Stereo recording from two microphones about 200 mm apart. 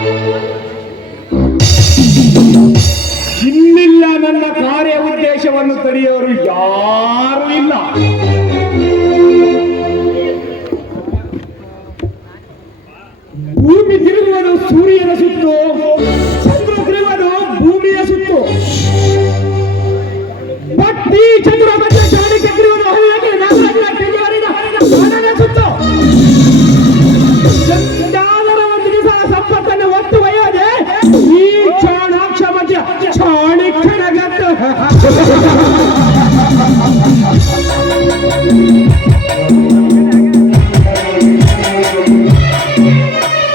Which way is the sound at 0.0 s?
65° left (ahead or behind).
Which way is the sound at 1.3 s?
55° left (ahead or behind).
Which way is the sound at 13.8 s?
60° left (ahead or behind).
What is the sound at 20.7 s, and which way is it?
A man's voice, 55° left (ahead or behind).